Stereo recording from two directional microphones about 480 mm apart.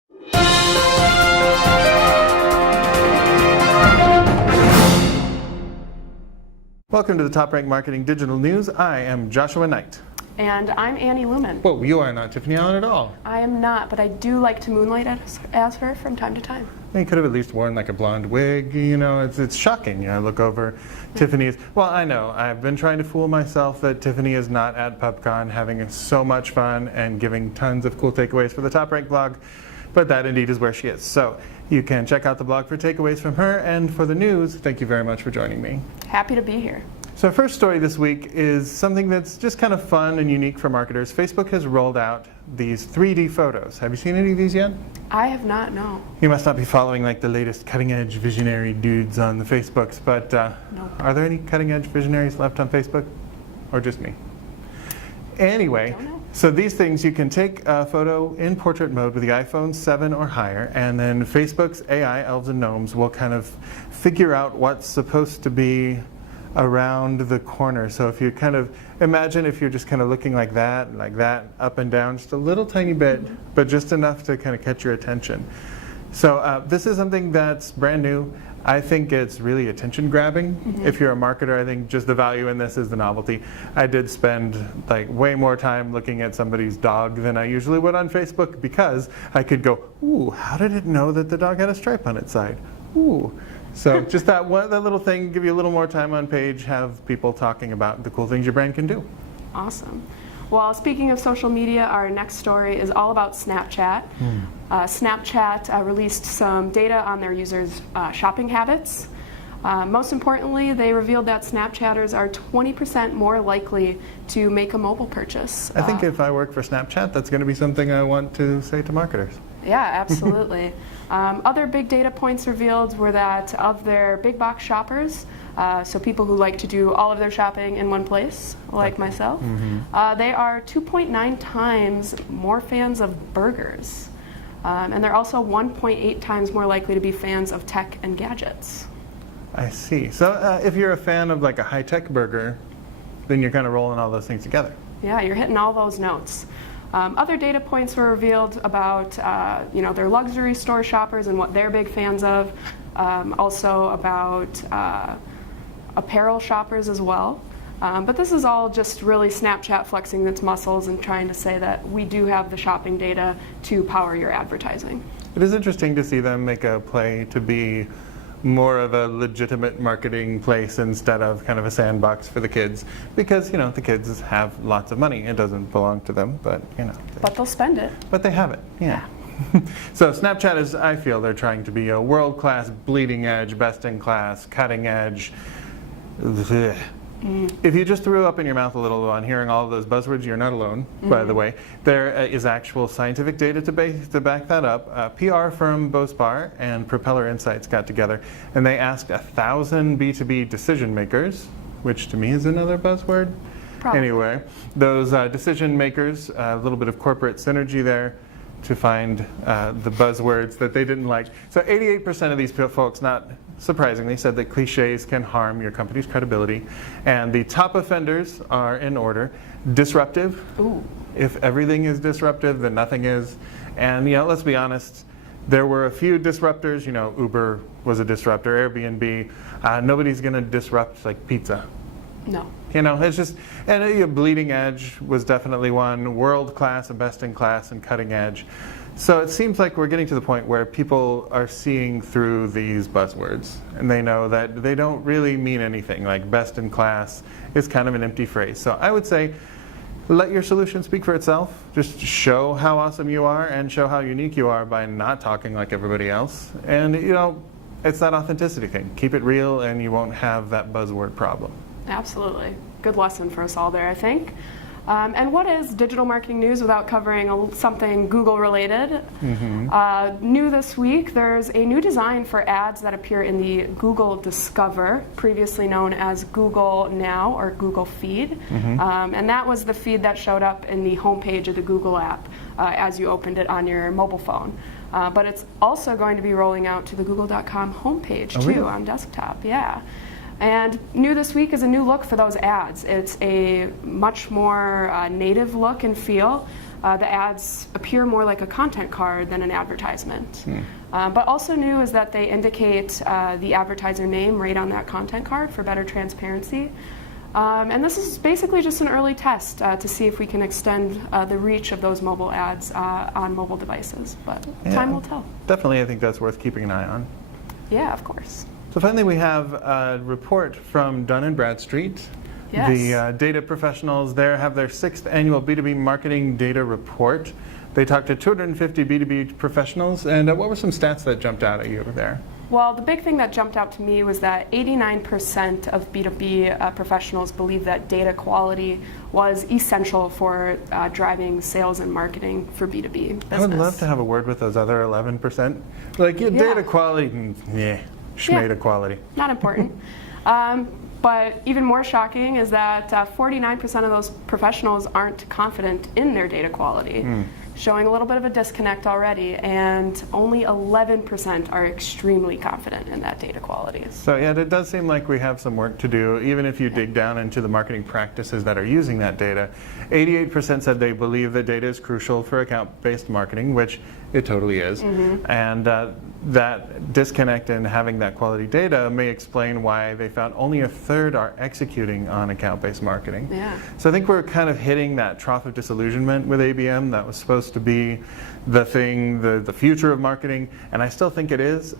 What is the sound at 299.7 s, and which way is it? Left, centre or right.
Speech, left.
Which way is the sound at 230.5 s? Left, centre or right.
Right.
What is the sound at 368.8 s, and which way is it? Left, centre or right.
Speech, right.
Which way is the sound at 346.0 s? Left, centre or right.
Centre.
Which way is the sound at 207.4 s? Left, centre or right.
Right.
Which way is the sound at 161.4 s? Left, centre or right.
Left.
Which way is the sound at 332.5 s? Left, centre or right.
Left.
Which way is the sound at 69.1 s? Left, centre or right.
Right.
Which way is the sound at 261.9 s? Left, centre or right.
Left.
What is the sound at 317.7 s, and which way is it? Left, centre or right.
A woman's voice, left.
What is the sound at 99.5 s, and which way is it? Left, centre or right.
A woman's voice, left.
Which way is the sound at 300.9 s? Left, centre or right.
Left.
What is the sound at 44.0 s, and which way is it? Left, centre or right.
Speech, right.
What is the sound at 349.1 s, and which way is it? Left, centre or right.
A woman's voice, left.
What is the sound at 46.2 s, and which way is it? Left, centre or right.
Speech, right.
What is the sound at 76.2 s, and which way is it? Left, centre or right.
Speech, right.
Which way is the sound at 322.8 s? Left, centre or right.
Right.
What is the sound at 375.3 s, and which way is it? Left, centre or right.
Speech, right.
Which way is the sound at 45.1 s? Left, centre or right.
Left.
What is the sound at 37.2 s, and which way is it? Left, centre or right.
A man's voice, right.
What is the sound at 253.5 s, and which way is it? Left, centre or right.
Speech, right.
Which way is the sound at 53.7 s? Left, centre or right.
Right.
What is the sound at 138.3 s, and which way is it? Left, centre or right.
A woman's voice, left.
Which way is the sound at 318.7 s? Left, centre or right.
Right.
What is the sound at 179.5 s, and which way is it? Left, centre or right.
Speech, right.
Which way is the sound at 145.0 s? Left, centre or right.
Left.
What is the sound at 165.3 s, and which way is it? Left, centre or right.
A man's voice, right.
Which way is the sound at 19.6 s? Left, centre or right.
Right.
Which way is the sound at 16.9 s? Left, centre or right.
Right.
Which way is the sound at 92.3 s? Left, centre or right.
Right.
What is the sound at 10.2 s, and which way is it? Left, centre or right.
A woman's voice, left.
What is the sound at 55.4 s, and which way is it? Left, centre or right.
Speech, right.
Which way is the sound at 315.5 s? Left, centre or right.
Right.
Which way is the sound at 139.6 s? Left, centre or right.
Right.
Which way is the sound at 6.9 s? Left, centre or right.
Right.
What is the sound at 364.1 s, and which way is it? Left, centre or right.
Speech, right.